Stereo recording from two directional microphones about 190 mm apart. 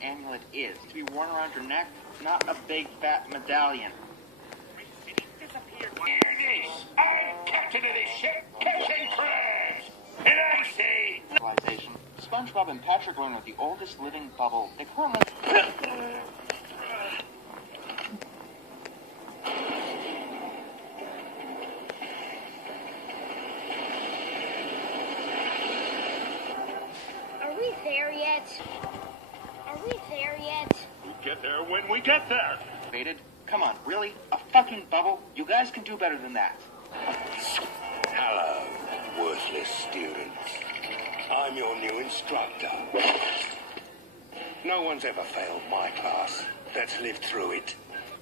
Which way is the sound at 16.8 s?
45° right (ahead or behind).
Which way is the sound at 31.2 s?
40° right (ahead or behind).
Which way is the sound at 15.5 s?
45° right (ahead or behind).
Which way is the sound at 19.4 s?
45° right (ahead or behind).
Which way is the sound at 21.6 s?
45° right (ahead or behind).